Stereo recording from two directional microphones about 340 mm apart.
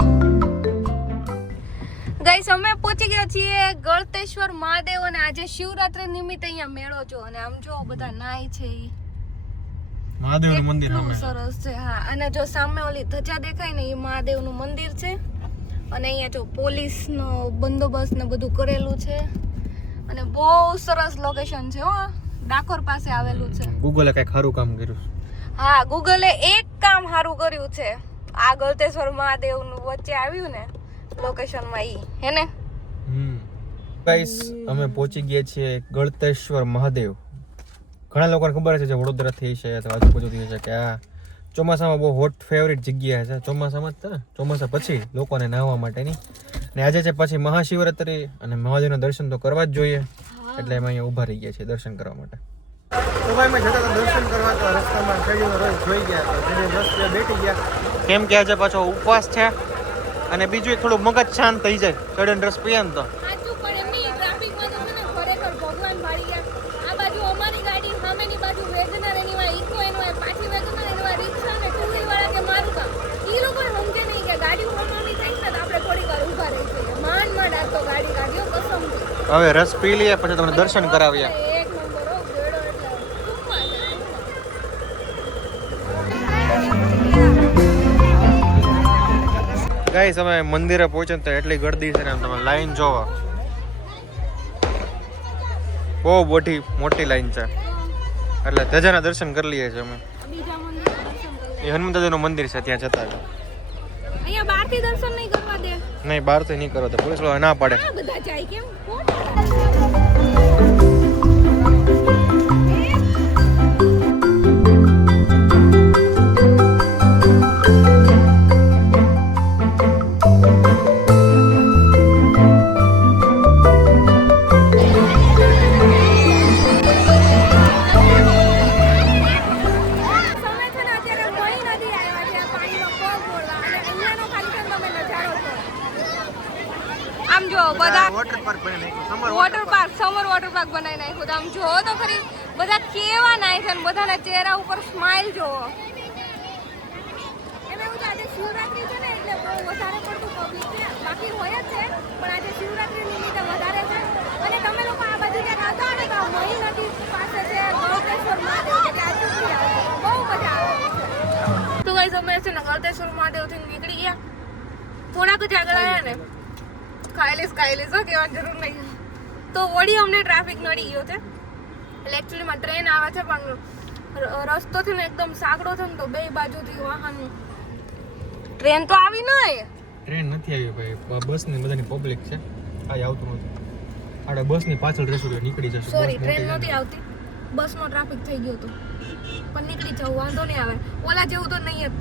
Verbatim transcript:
Guys અમે પહોંચી ગયા છીએ ગળતેશ્વર મહાદેવ અને આજે શિવરાત્રી નિમિત્તે અહીંયા મેળો છો અને આમ જો બધા નાય છે મહાદેવનું મંદિર સામે સરસ છે. હા, અને જો સામે ઓલી ધજા દેખાય ને એ મહાદેવનું મંદિર છે અને અહીંયા જો પોલીસનો બંદોબસ્ત ને બધું કરેલું છે અને બહુ સરસ લોકેશન છે હો. ડાકોર પાસે આવેલું છે. ગૂગલે કઈ સારું કામ કર્યું. હા, ગૂગલે એક કામ સારું કર્યું છે. આ ગળતેશ્વર મહાદેવનું વચ્ચે આવ્યું ને લોકેશન માં ઈ હે ને. હમ ગાઈસ અમે પહોંચી ગયા છીએ ગળતેશ્વર મહાદેવ. ઘણા લોકોને ખબર છે જે વડોદરા થી છે અથવા આજુબાજુથી છે કે આ ચોમાસામાં બહુ હોટ ફેવરિટ જગ્યા છે. ચોમાસામાં જ ને ચોમાસા પછી લોકોને નાહવા માટેની. અને આજે છે પછી મહાશિવરાત્રી અને મહાદેવના દર્શન તો કરવા જ જોઈએ એટલે અમે અહીંયા ઊભા રહી ગયા છીએ દર્શન કરવા માટે. તો ભાઈ મેં જતા દર્શન કરવા તો રસ્તામાં કડીનો રોજ જોઈ ગયા તો દસ બેઠી ગયા કેમ કે આજે પાછો ઉપવાસ છે અને બીજું થોડું મગજ શાંત થઈ જાય ચડન રસ પીએ ને તો. સાચું પણ એમની ટ્રાફિકમાં તો મને ખરેખર ભગવાન ભાળી ગયા. આ બાજુ અમારી ગાડી સામેની બાજુ વેગનર એની માં ઇકો એની માં પાછી વેગનર એની માં રિક્ષા ને ટુ વ્હીલ વાળા કે મારું કામ ઈ લોકો સમજે નહીં કે ગાડી હોમામી થાય ને તો આપણે થોડી વાર ઊભા રહી જઈએ. માંડ માંડ આ તો ગાડી કાઢ્યો કસમ. હવે રસ પી લઈએ પછી તમને દર્શન કરાવીએ. એક નંબર હો ગેડો એટલે સુમ્મા છે. ગાઈસ અમે મંદિરે પહોંચ્યા તો એટલી ગર્દી છે ને તમે લાઈન જોવો બહુ મોટી મોટી લાઈન છે એટલે ધજાના દર્શન કરી લઈએ છીએ અમે. એ હનુમાન દાદાનું મંદિર છે ત્યાં જતા છે. અહીંયા બહારથી દર્શન નહીં કરવા દે. નહીં બહારથી નહીં કરો તો પોલીસ વાળા ના પાડે. આ બધા જાય કેમ water park summer water park બનાવી નાખ્યું. આમ જોવો તો ખરી બધા કેવા નાય છે ને બધાના ચહેરા ઉપર સ્માઈલ જોવો. એમ એવું આજે શિવરાત્રી છે ને એટલે બહુ વધારે પડતું પબ્લિક છે. બાકી હોય જ છે પણ આજે શિવરાત્રી નિમિત્તે વધારે છે. અને તમે લોકો આ બાજુ ક્યાંક આવતા ને તો મહી નદી પાસે છે ગળતેશ્વર મહાદેવ એટલે આ ચૂકી આવે બહુ મજા આવે. તો ગાઈસ અમે છે ને ગળતેશ્વર મહાદેવ થી નીકળી ગયા. થોડાક જ આગળ આવ્યા ને ખાયલીસ ખાયલીસ હો કહેવાની જરૂર નહીં તો વળી અમને ટ્રાફિક નડી ગયો છે. એટલે એકચ્યુઅલીમાં ટ્રેન આવે છે પણ રસ્તો છે ને એકદમ સાંકડો છે ને તો બે બાજુથી વાહન ટ્રેન તો આવી નહીં. ટ્રેન નથી આવી ભાઈ બસ ની બધાની પબ્લિક છે આ આવતું નથી. આપણે બસ ની પાછળ રેસું નીકળી જશું. સોરી ટ્રેન નથી આવતી બસ નો ટ્રાફિક થઈ ગયો તો પણ નીકળી જાવ વાંધો નહીં આવે. ઓલા જેવું તો નહીં જ.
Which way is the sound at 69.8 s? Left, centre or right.
Centre.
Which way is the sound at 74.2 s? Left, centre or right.
Centre.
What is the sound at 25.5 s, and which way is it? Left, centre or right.
Speech, centre.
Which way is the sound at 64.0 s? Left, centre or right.
Centre.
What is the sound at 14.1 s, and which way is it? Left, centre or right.
A woman's voice, centre.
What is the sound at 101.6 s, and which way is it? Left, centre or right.
Speech, centre.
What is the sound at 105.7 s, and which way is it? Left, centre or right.
Speech, centre.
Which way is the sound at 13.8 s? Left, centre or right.
Right.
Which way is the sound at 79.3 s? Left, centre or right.
Centre.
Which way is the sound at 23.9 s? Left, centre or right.
Right.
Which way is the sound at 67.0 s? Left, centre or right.
Centre.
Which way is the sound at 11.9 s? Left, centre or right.
Centre.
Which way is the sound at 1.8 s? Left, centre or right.
Centre.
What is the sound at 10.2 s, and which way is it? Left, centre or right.
Speech, right.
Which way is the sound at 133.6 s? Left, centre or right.
Centre.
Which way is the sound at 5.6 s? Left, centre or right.
Centre.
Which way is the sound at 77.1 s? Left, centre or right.
Centre.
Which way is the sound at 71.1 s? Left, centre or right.
Centre.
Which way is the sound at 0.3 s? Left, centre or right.
Centre.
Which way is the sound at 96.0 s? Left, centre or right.
Centre.